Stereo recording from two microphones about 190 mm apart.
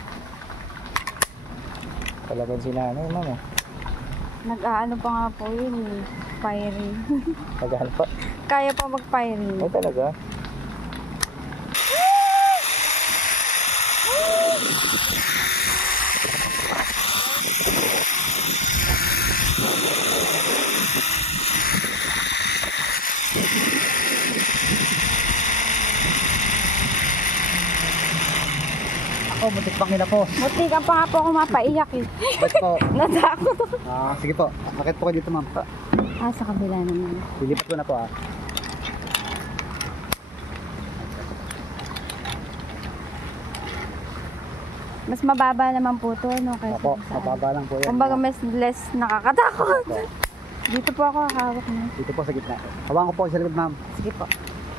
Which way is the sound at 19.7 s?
35° left (ahead or behind).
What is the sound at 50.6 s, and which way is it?
Speech, 20° left (ahead or behind).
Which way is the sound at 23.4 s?
40° left (ahead or behind).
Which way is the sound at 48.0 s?
5° right (ahead or behind).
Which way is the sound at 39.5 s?
25° left (ahead or behind).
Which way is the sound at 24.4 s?
40° left (ahead or behind).